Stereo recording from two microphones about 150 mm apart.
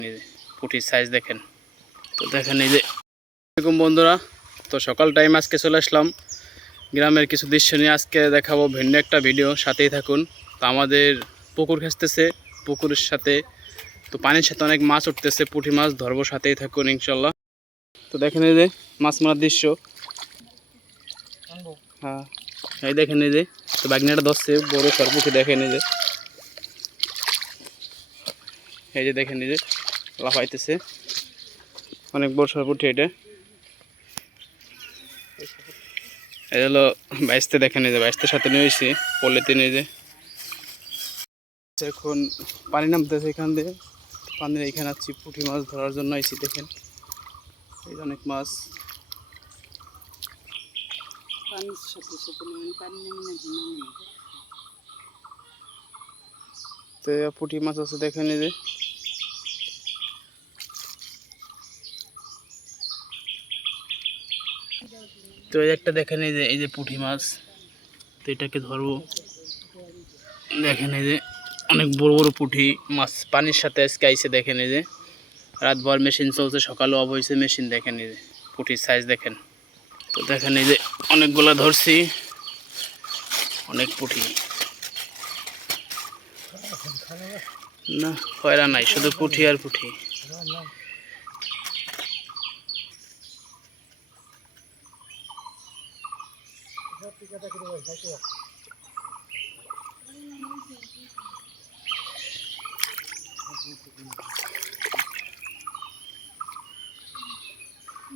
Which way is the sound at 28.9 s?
10° left (ahead or behind).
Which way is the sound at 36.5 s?
10° left (ahead or behind).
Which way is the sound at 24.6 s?
5° right (ahead or behind).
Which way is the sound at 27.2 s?
10° right (ahead or behind).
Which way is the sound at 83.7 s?
Centre (ahead or behind).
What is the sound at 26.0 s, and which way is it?
Splash, 15° right (ahead or behind).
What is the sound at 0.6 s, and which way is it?
Speech, 10° left (ahead or behind).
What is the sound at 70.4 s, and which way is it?
Speech, 5° left (ahead or behind).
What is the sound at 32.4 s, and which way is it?
Speech, 5° left (ahead or behind).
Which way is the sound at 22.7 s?
5° left (ahead or behind).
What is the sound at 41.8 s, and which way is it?
Speech, 5° left (ahead or behind).